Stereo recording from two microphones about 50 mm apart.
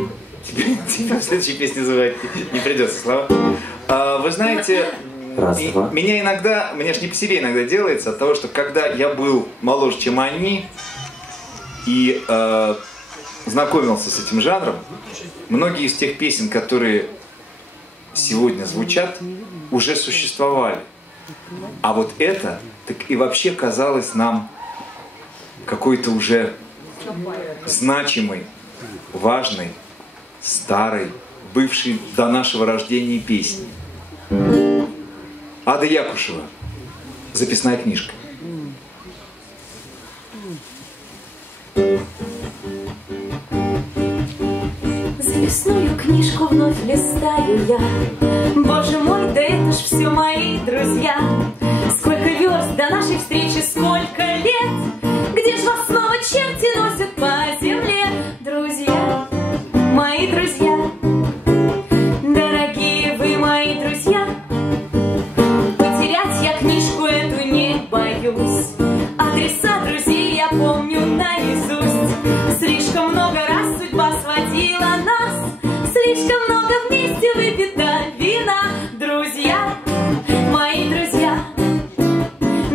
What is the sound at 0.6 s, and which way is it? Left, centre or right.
Speech, left.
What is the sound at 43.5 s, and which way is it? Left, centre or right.
Music, left.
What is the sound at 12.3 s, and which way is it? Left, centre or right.
Speech, left.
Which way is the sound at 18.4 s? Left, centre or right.
Left.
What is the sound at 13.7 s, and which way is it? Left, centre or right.
Speech, left.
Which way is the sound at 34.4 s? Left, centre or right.
Left.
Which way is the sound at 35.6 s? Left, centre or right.
Left.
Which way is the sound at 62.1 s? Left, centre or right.
Left.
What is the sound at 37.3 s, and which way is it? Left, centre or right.
Speech, left.